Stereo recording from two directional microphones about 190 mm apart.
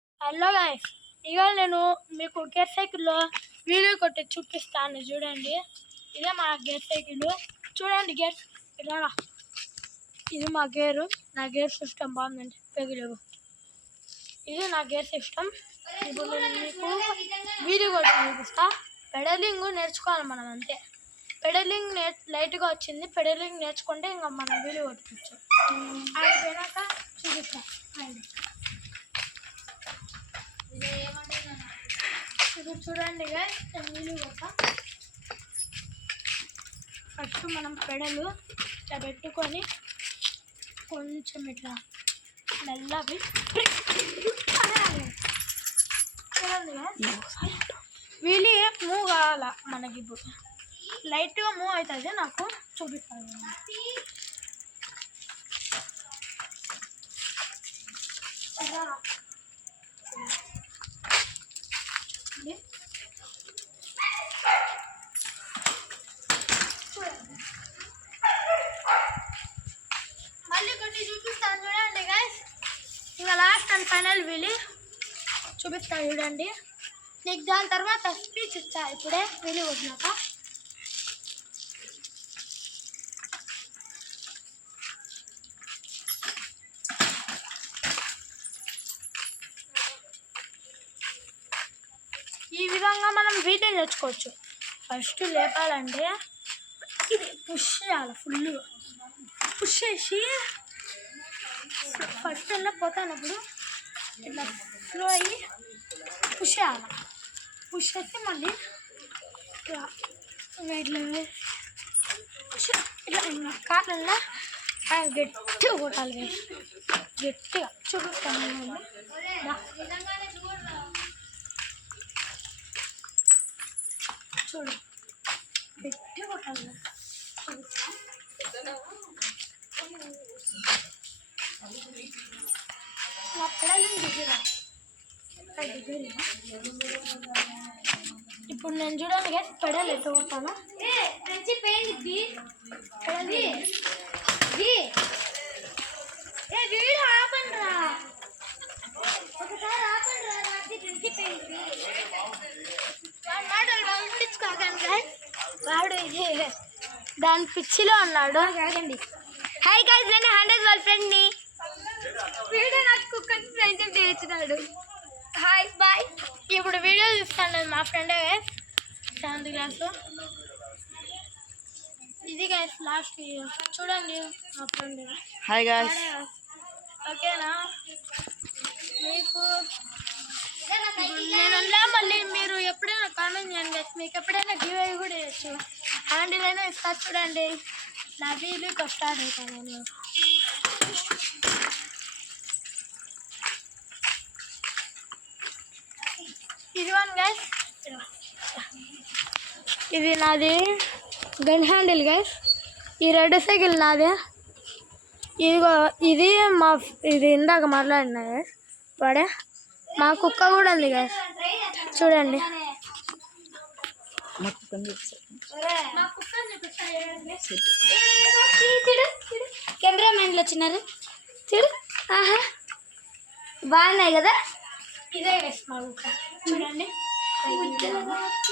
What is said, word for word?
Hello guys, ఇవాళ నేను మీకు గేర్ సైకిల్లో వీడియో కొట్టి చూపిస్తాను. చూడండి, ఇదే మా గేర్ సైకిల్. చూడండి గేర్ ఇలా, ఇది మా గేరు. నా గేర్ సిస్టమ్ బాగుందండి, పెగిలేవు. ఇది నా గేర్ సిస్టమ్. ఇప్పుడు నేను మీకు వీడియో కొట్టి చూపిస్తా. పెడలింగ్ నేర్చుకోవాలి మనం, అంతే. పెడలింగ్ నే లైట్గా వచ్చింది. పెడలింగ్ నేర్చుకుంటే ఇంకా మనం వీడియో కొట్టుకోవచ్చు. అయిపోయినాక చూపిస్తా. ఇప్పుడు చూడండి గైస్, వీడియో కొట్టా. ఫస్ట్ మనం పెడలు ఇట్లా పెట్టుకొని కొంచెం ఇట్లా మెల్లవి వీలి మూవ్ కావాల మనకి. ఇప్పుడు లైట్గా మూవ్ అవుతుంది, నాకు చూపిస్తాను. మళ్ళీ కొన్ని చూపిస్తాను చూడండి గైస్. ఇంకా లాస్ట్ అండ్ ఫైనల్ వీలి చూపిస్తాను చూడండి. నీకు దాని తర్వాత స్పీచ్ ఇచ్చా ఇప్పుడే వీలి కొట్టినాక. ఈ విధంగా మనం వీడియో నేర్చుకోవచ్చు. ఫస్ట్ లేపాలంటే ఇది పుష్ చేయాలి, ఫుల్గా పుష్ చేసి ఫస్ట్ ఇలా పోతానప్పుడు ఇట్లా స్లో అయ్యి పుష్ చేయాలి. పుష్ చేసి మళ్ళీ ఇట్లా ఇట్లా పుష్ ఇట్లా ఇంకా కాళ్ళల్లో గట్టిగా కొట్టాలి. గట్టిగా చూపిస్తాను. చూడు, గట్టిగా కొట్టాలి. నా పెడలింగ్ దగ్గర ఇప్పుడు నేను చూడండి గైస్, పెడల్ ఎట్లా కొడతాను. వాడు ఇది దాని పిచ్చిలో ఉన్నాడు. హాయ్ గైస్, నేను హండ్రెడ్ వాళ్ళ ఫ్రెండ్ని. వీడియో నాకు కుక్కర్ ఫ్రెండ్షిప్ చేయించినాడు. Hi bye. ఇప్పుడు వీడియో చూస్తాను మా ఫ్రెండే గైస్, సెవెంత్ క్లాస్. ఇది గైస్ లాస్ట్ వీడియో చూడండి మా ఫ్రెండ్. హాయ్ గైస్, ఓకేనా? మీకు నేను మళ్ళీ మీరు ఎప్పుడైనా కామెంట్ చేయండి గైస్. మీకు ఎప్పుడైనా గివ్ అవి కూడా వేయచ్చు. హ్యాండిల్ అయినా ఇస్తా చూడండి. నా వీడియోకి స్టార్ట్ అవుతాను నేను. ఇది వన్ గైస్, ఇది నాది గన్ హ్యాండిల్ గైస్. ఈ రెడ్ సైకిల్ నాదే. ఇదిగో ఇది మా ఇది ఇందాక మాట్లాడినా గైస్ పడే. మా కుక్క కూడా ఉంది గైస్, చూడండి. కెమెరామెన్లు వచ్చినారు చూడు. ఆహా, బాగున్నాయి కదా. ఇదే గైస్ మా కుక్క, చూడండి.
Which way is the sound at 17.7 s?
25° right (ahead or behind).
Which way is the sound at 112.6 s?
5° left (ahead or behind).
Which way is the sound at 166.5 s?
Centre (ahead or behind).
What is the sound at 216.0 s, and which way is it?
Speech, 60° left (ahead or behind).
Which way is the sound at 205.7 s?
10° right (ahead or behind).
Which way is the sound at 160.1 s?
10° right (ahead or behind).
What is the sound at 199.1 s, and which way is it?
Walk, 10° left (ahead or behind).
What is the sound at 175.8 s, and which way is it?
Speech, 20° right (ahead or behind).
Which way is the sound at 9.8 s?
20° left (ahead or behind).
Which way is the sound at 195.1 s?
20° left (ahead or behind).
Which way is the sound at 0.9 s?
25° right (ahead or behind).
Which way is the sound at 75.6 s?
Centre (ahead or behind).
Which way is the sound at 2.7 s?
Centre (ahead or behind).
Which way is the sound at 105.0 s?
5° left (ahead or behind).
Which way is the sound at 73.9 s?
Centre (ahead or behind).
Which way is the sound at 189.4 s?
Centre (ahead or behind).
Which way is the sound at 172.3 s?
10° right (ahead or behind).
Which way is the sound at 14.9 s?
20° right (ahead or behind).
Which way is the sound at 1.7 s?
25° right (ahead or behind).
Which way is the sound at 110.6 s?
10° left (ahead or behind).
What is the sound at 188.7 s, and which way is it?
Speech, centre (ahead or behind).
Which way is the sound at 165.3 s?
20° right (ahead or behind).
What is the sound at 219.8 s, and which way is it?
Speech, 35° left (ahead or behind).